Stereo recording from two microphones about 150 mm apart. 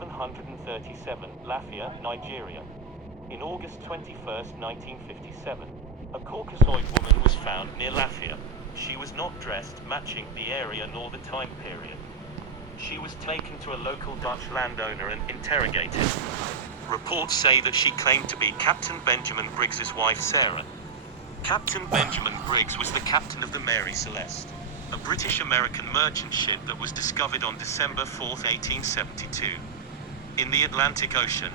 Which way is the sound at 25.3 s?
15° left (ahead or behind).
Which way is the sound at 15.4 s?
40° left (ahead or behind).